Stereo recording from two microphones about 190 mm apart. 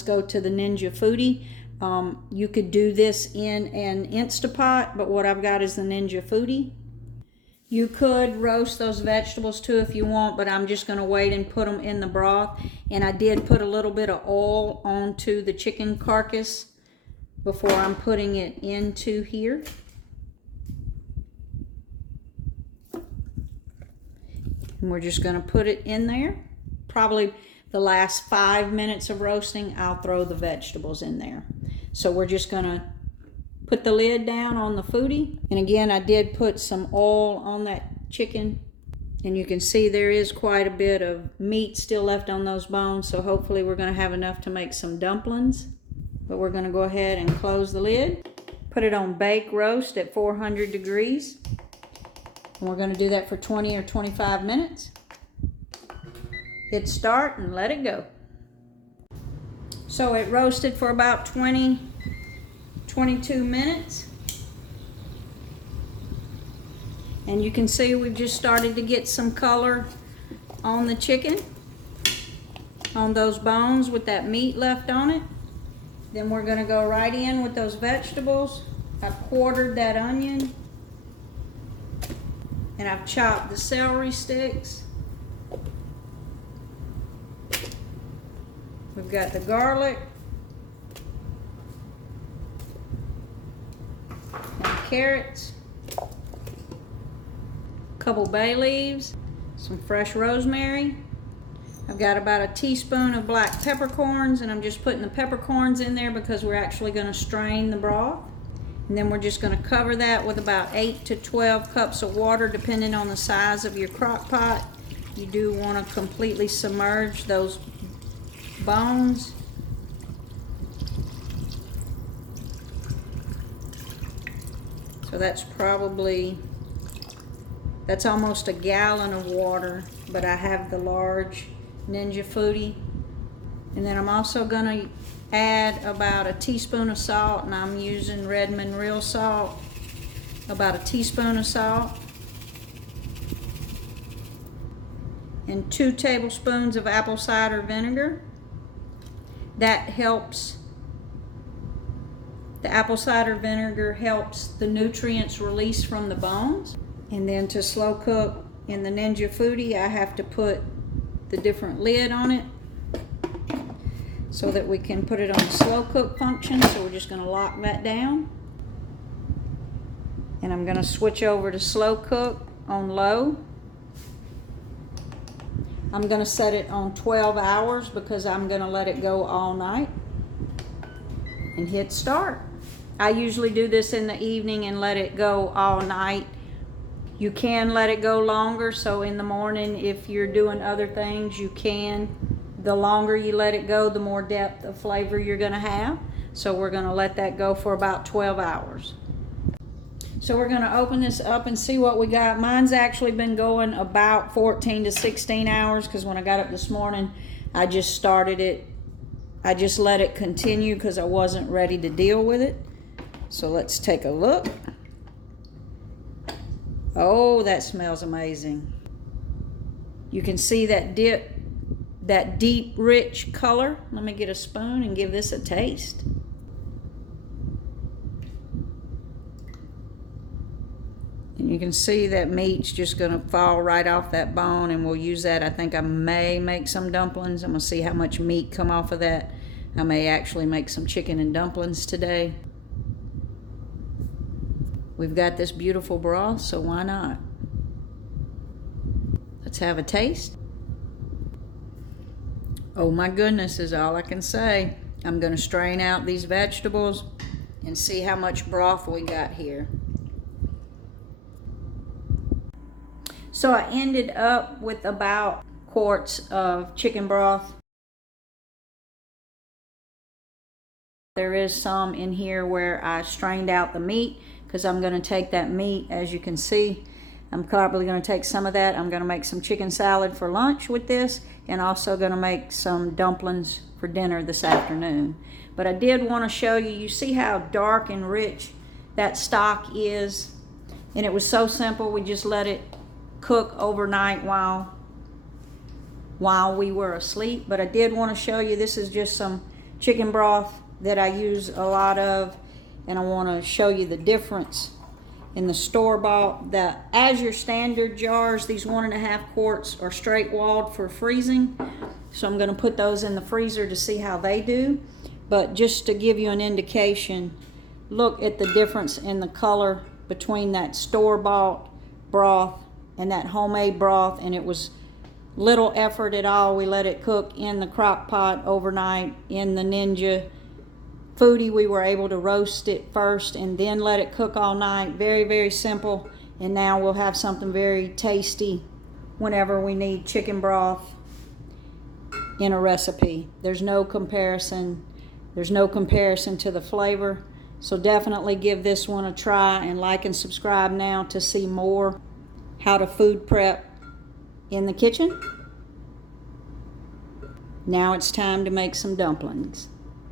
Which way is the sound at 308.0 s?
45° right (ahead or behind).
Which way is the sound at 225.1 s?
45° left (ahead or behind).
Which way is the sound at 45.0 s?
40° left (ahead or behind).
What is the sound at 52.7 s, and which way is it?
Speech, 25° left (ahead or behind).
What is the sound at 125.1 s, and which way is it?
Speech, 55° left (ahead or behind).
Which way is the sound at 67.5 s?
45° left (ahead or behind).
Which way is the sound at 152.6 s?
65° left (ahead or behind).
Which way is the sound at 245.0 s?
60° left (ahead or behind).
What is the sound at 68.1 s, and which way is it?
A woman's voice, 65° left (ahead or behind).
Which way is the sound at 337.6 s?
20° right (ahead or behind).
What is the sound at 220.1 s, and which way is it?
Speech, 40° left (ahead or behind).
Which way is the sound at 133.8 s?
60° left (ahead or behind).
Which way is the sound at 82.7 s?
55° left (ahead or behind).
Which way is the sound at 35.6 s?
45° left (ahead or behind).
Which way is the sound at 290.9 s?
15° right (ahead or behind).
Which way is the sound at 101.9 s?
60° left (ahead or behind).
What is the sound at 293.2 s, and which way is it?
A woman's voice, centre (ahead or behind).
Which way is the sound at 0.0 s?
45° left (ahead or behind).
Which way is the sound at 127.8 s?
55° left (ahead or behind).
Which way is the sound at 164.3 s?
45° left (ahead or behind).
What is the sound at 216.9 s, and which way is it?
Speech, 45° left (ahead or behind).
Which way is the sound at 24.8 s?
55° left (ahead or behind).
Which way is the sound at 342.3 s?
25° right (ahead or behind).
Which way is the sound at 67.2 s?
35° left (ahead or behind).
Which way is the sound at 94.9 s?
50° left (ahead or behind).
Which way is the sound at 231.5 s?
60° left (ahead or behind).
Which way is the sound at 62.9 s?
55° left (ahead or behind).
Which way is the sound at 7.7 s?
40° left (ahead or behind).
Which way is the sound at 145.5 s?
65° left (ahead or behind).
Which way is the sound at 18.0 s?
65° left (ahead or behind).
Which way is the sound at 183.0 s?
10° right (ahead or behind).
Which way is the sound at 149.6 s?
65° left (ahead or behind).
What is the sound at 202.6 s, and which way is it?
Speech, 45° left (ahead or behind).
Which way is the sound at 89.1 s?
55° left (ahead or behind).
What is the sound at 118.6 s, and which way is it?
Speech, 55° left (ahead or behind).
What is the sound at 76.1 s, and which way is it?
Speech, 50° left (ahead or behind).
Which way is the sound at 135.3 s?
60° left (ahead or behind).